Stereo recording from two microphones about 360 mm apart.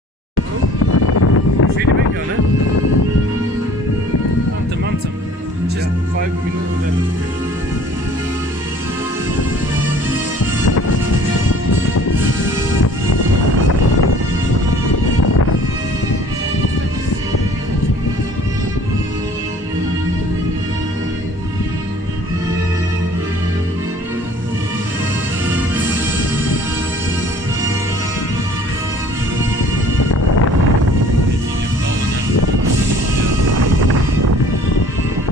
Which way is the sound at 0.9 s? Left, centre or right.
Left.